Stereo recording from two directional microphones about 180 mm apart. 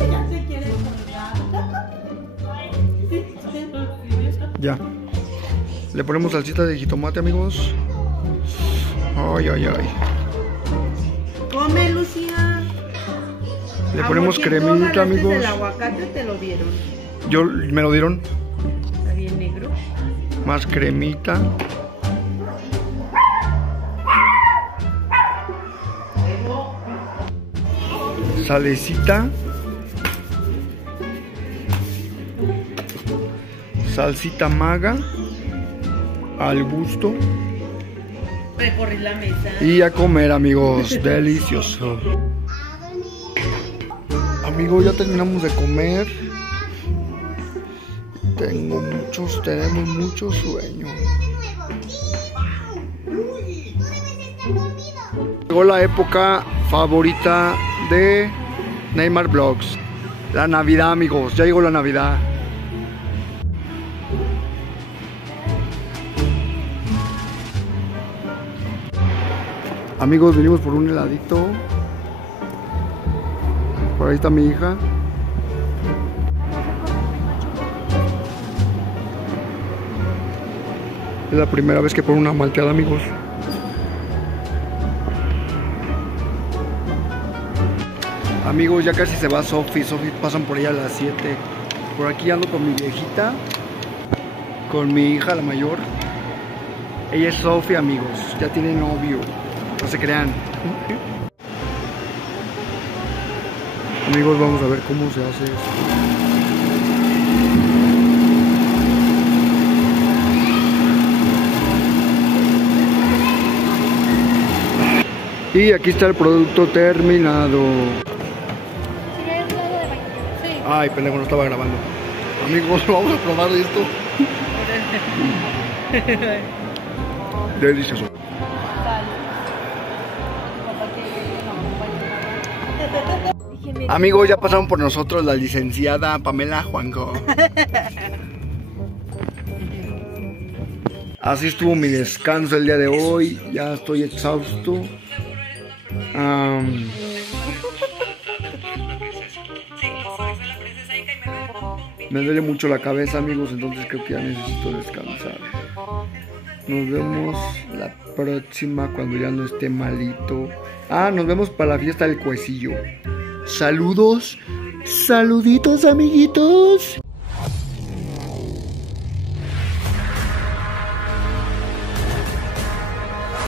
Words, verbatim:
Ya. Le ponemos salsita de jitomate, amigos. Ay, ay, ay. Come, Lucía. Le ponemos cremita, amigos. ¿El aguacate te lo dieron? Yo, me lo dieron. Está bien negro. Más cremita. Salecita. Salsita maga. Al gusto. Recorrer la mesa. Y a comer, amigos. Delicioso. Amigos, ya terminamos de comer. Tengo muchos, tenemos mucho sueño. Llegó la época favorita de Neymar Vlogs. La Navidad, amigos. Ya llegó la Navidad. Amigos, venimos por un heladito. Por ahí está mi hija. Es la primera vez que pongo una malteada, amigos. Amigos, ya casi se va Sofi. Sofi pasan por ella a las siete. Por aquí ando con mi viejita. Con mi hija, la mayor. Ella es Sofi, amigos. Ya tiene novio. No se crean. Amigos, vamos a ver cómo se hace esto. Y aquí está el producto terminado. Ay, pendejo, no estaba grabando. Amigos, vamos a probar esto. Delicioso. Amigos, ya pasaron por nosotros la licenciada Pamela Juanco. Así estuvo mi descanso el día de hoy. Ya estoy exhausto. Um, me duele mucho la cabeza, amigos, entonces creo que ya necesito descansar. Nos vemos la próxima cuando ya no esté malito. Ah, nos vemos para la fiesta del Cuecillo. Saludos, saluditos, amiguitos.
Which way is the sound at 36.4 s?
10° left (ahead or behind).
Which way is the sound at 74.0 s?
Centre (ahead or behind).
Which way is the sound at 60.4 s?
5° right (ahead or behind).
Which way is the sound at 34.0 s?
5° right (ahead or behind).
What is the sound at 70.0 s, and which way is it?
Speech, 5° left (ahead or behind).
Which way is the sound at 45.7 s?
15° left (ahead or behind).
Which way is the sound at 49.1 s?
20° left (ahead or behind).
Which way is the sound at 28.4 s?
5° left (ahead or behind).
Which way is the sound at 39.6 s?
Centre (ahead or behind).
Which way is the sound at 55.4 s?
Centre (ahead or behind).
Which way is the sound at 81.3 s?
15° right (ahead or behind).